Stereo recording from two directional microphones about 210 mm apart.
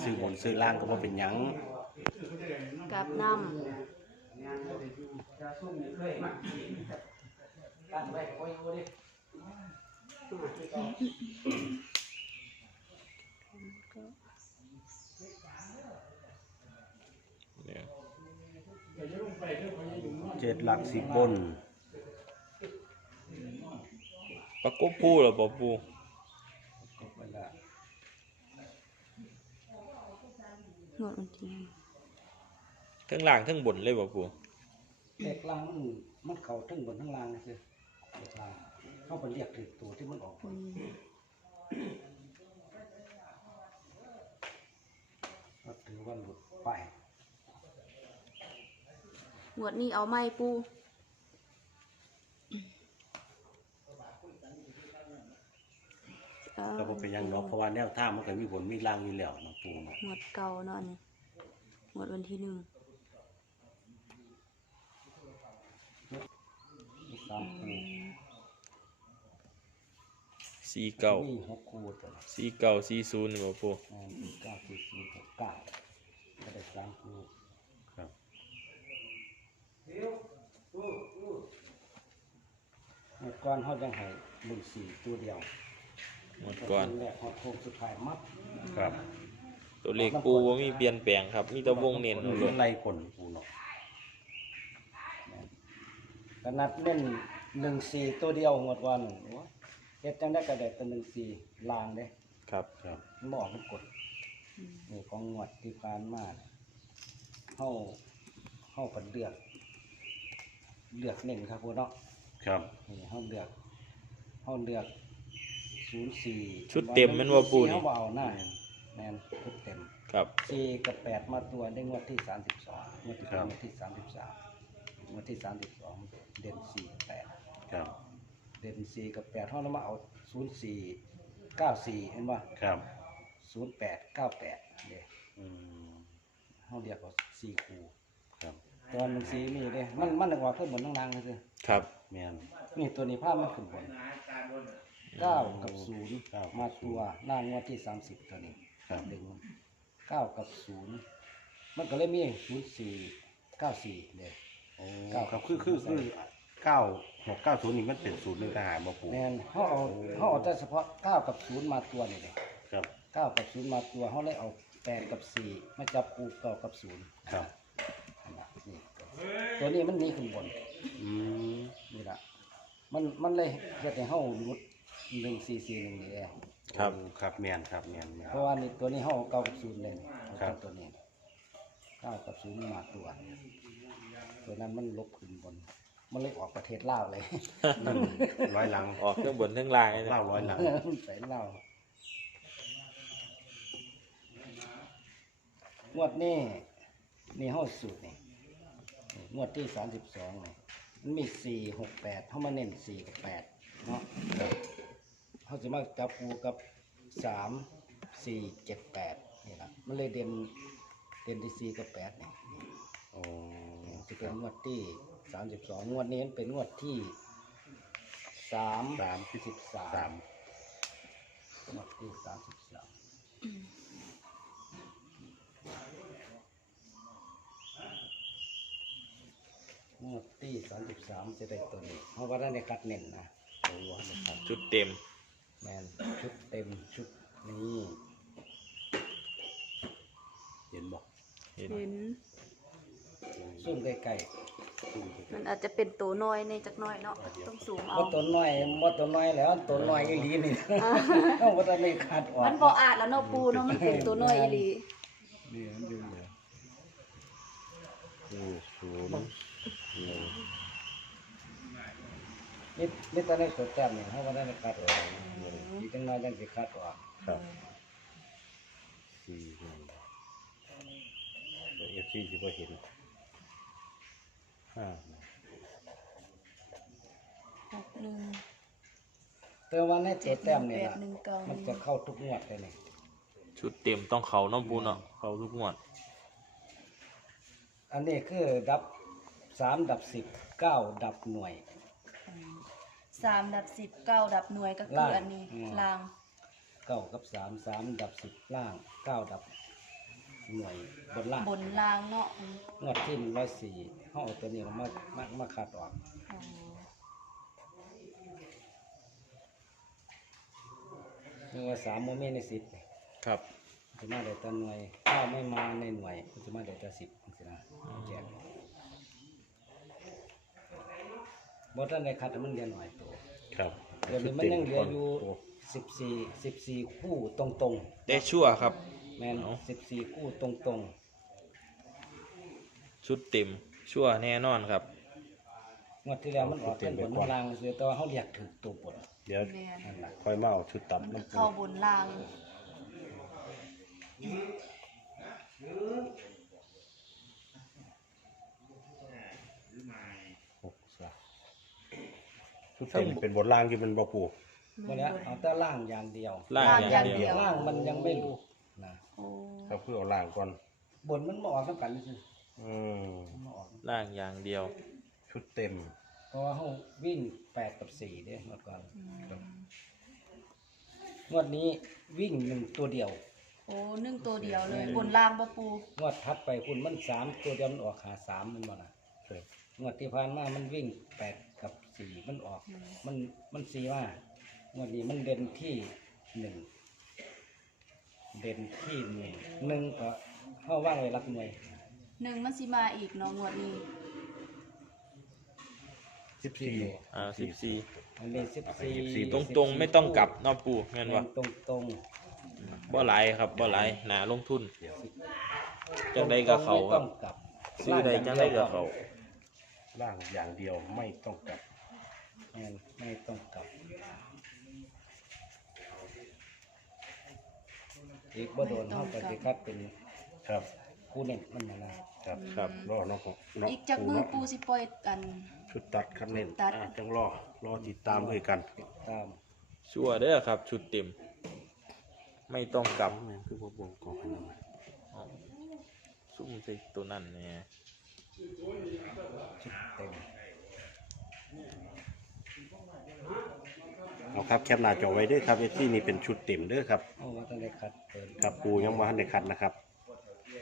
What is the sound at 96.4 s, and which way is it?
Speech, 20° left (ahead or behind).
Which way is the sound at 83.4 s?
25° left (ahead or behind).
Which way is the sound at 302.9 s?
25° left (ahead or behind).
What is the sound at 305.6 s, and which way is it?
Speech, 35° left (ahead or behind).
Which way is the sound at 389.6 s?
35° left (ahead or behind).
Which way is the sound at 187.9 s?
20° left (ahead or behind).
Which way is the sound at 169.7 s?
25° left (ahead or behind).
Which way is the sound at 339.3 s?
55° left (ahead or behind).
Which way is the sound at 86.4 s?
40° right (ahead or behind).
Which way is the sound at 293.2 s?
45° right (ahead or behind).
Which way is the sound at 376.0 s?
35° left (ahead or behind).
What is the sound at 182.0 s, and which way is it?
Speech, 20° left (ahead or behind).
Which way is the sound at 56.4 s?
25° left (ahead or behind).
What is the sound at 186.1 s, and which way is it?
Speech, 20° left (ahead or behind).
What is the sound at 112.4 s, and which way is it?
Speech, 50° left (ahead or behind).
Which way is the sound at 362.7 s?
50° left (ahead or behind).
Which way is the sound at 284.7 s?
20° right (ahead or behind).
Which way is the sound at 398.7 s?
55° left (ahead or behind).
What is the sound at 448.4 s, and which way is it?
Speech, 40° left (ahead or behind).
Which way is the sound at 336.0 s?
35° left (ahead or behind).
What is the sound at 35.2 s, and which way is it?
Speech, 15° left (ahead or behind).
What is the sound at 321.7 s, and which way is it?
Speech, 35° left (ahead or behind).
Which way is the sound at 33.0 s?
40° right (ahead or behind).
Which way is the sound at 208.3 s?
25° left (ahead or behind).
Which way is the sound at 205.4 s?
25° left (ahead or behind).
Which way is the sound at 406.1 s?
20° right (ahead or behind).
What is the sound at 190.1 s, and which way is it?
A man's voice, 55° left (ahead or behind).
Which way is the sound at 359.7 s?
50° left (ahead or behind).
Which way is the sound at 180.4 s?
55° left (ahead or behind).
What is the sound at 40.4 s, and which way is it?
Speech, 20° left (ahead or behind).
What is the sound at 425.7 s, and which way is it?
Speech, 55° left (ahead or behind).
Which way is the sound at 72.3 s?
45° right (ahead or behind).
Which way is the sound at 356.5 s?
25° right (ahead or behind).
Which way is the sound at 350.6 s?
45° left (ahead or behind).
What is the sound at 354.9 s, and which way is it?
Speech, 35° left (ahead or behind).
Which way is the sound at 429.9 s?
25° right (ahead or behind).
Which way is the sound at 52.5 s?
25° left (ahead or behind).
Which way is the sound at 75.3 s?
25° left (ahead or behind).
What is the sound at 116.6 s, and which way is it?
A man's voice, 35° right (ahead or behind).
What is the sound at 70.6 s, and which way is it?
Speech, 45° right (ahead or behind).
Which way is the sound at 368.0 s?
35° left (ahead or behind).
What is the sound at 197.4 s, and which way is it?
Speech, 30° left (ahead or behind).